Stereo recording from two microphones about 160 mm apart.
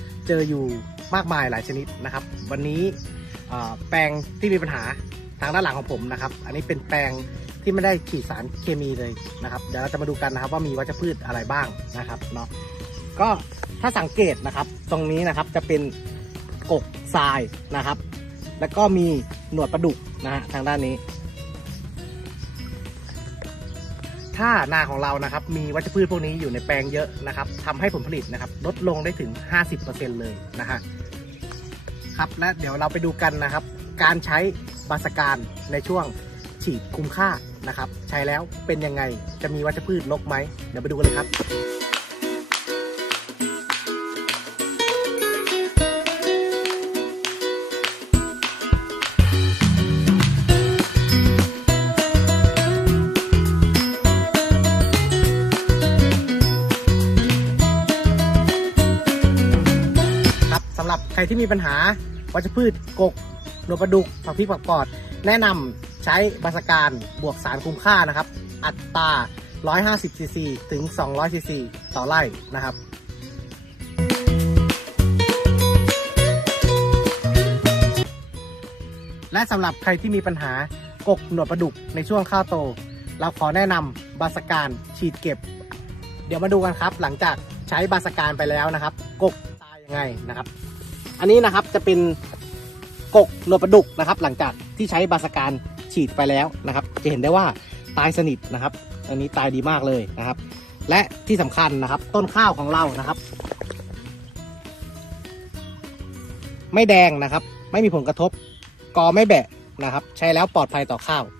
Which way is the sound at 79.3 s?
15° left (ahead or behind).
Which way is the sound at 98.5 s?
45° left (ahead or behind).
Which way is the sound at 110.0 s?
40° left (ahead or behind).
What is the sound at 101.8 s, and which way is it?
Speech, 20° left (ahead or behind).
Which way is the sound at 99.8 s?
Centre (ahead or behind).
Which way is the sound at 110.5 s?
5° left (ahead or behind).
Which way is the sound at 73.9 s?
Centre (ahead or behind).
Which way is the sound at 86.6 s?
10° left (ahead or behind).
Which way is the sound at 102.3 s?
Centre (ahead or behind).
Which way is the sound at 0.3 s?
10° left (ahead or behind).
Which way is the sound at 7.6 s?
15° left (ahead or behind).